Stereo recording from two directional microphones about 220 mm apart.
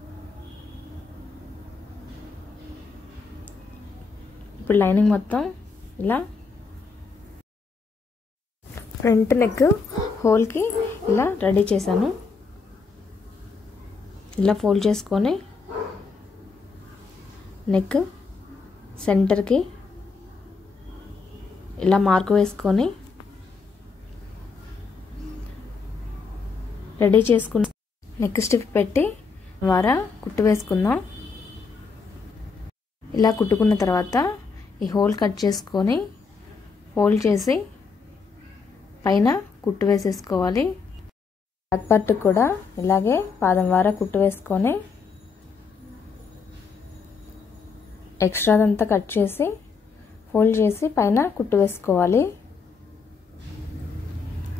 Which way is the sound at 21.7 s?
5° left (ahead or behind).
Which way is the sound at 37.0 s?
15° left (ahead or behind).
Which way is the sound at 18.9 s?
5° left (ahead or behind).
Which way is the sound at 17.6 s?
5° left (ahead or behind).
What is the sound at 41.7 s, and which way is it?
Speech, 10° left (ahead or behind).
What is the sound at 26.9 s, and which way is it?
A woman's voice, 10° left (ahead or behind).